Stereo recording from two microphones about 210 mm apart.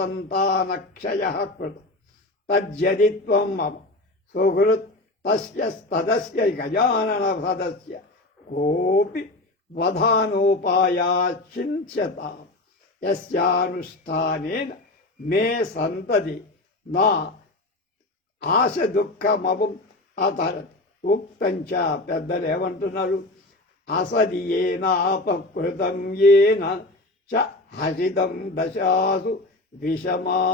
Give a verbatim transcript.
సంతానక్షయః కృత తజ్జది త్వం మమ సుహృత్ తస్య తదస్య గజానన సదస్య కోపి వధానోపాయాచించతాం యస్యానుష్ఠానేన మే సంతతి నా ఆశ దుఃఖమవం అతరతి. ఉక్తంచ పెద్దలు ఏమంటున్నారు? అసదియేనాపకృతం ఏన చ హసితం దశాసు విషమా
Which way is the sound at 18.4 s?
45° left (ahead or behind).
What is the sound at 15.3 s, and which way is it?
Speech, 45° left (ahead or behind).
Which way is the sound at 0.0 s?
50° left (ahead or behind).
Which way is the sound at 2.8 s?
45° left (ahead or behind).